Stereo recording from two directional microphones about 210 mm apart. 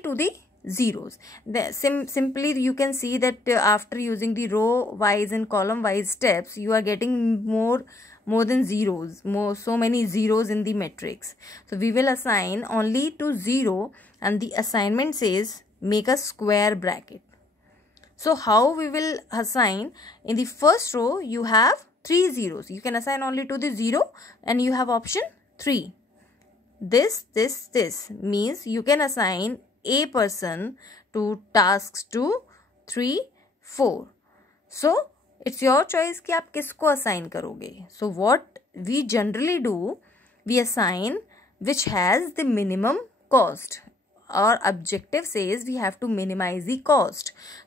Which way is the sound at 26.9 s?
15° left (ahead or behind).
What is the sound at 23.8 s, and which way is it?
A woman's voice, 15° left (ahead or behind).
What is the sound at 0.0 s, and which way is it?
Speech, 10° left (ahead or behind).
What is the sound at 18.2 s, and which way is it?
Speech, 15° left (ahead or behind).